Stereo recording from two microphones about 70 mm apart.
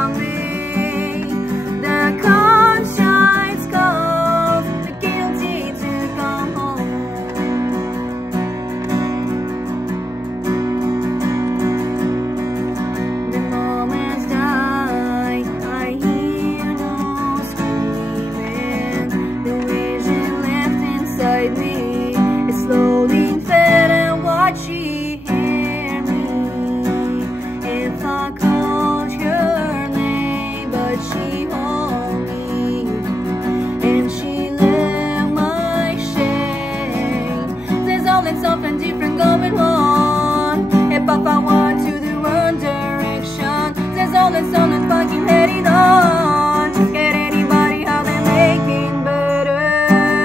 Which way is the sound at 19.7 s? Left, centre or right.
Right.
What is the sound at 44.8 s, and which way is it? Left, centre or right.
Music, right.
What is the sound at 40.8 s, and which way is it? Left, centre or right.
Music, right.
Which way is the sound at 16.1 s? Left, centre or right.
Right.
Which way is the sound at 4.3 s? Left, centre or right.
Right.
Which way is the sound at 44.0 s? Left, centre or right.
Centre.